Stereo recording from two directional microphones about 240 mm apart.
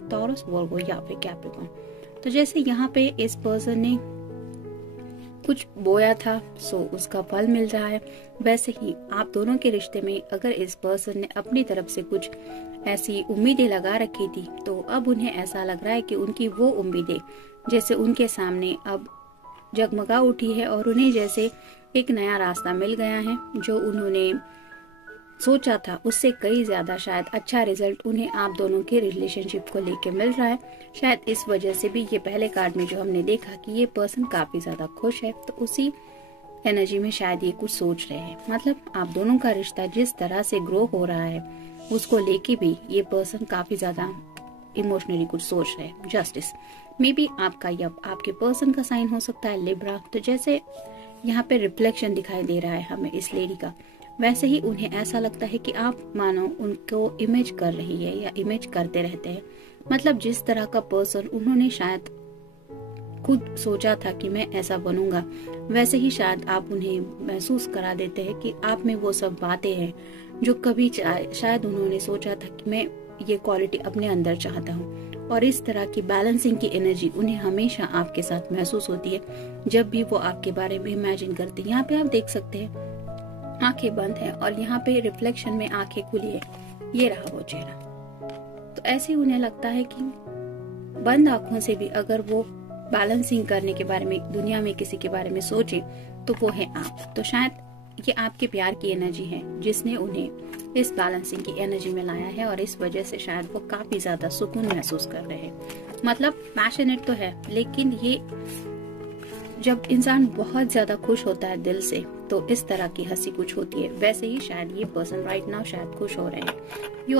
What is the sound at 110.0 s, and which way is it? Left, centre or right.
A woman's voice, right.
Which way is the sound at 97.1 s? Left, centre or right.
Right.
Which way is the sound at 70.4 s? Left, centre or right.
Right.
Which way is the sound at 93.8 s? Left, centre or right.
Right.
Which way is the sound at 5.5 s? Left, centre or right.
Right.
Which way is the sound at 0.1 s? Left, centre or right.
Right.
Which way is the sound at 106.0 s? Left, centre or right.
Right.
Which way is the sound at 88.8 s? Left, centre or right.
Right.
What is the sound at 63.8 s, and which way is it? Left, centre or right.
Speech, right.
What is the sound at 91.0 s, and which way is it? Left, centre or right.
Speech, right.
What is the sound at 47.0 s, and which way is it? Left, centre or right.
A woman's voice, right.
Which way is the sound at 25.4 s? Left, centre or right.
Right.